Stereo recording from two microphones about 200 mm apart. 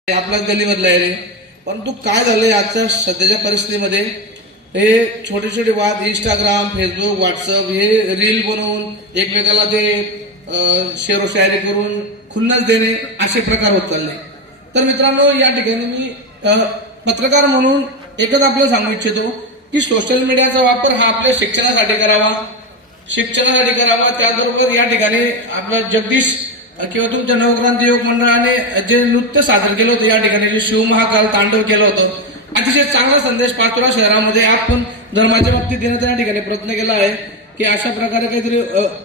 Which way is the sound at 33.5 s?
65° right (ahead or behind).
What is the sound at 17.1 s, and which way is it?
A man's voice, 60° right (ahead or behind).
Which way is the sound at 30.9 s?
65° right (ahead or behind).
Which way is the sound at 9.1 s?
60° right (ahead or behind).